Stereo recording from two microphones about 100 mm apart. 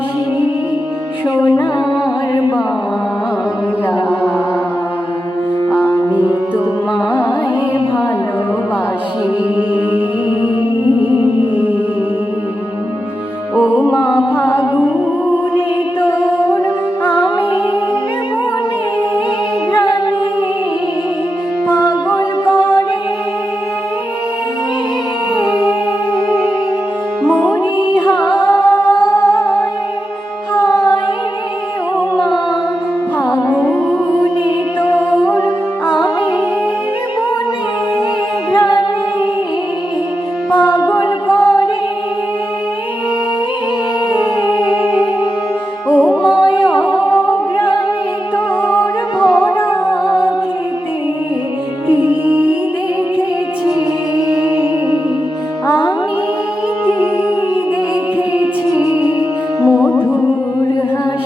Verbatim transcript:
সোনার বাংলা আমি তোমায় ভালোবাসি ও মা ফাগুনে তোর আমের বনে ঘ্রাণে পাগল করে মরি হায় হায় রে ও মা ফাগুনে তোর আমের বনে ঘ্রাণে পাগল করে ও মায়া গ্রামে তোর ভরা খেতে কি দেখেছি আমি কি দেখেছি মধুর হাসি।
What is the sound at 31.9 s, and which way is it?
Music, 5° right (ahead or behind).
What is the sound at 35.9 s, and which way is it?
Music, 50° left (ahead or behind).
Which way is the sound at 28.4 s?
25° left (ahead or behind).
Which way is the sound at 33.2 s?
25° left (ahead or behind).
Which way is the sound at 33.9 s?
5° right (ahead or behind).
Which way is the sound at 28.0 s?
45° left (ahead or behind).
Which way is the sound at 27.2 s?
20° left (ahead or behind).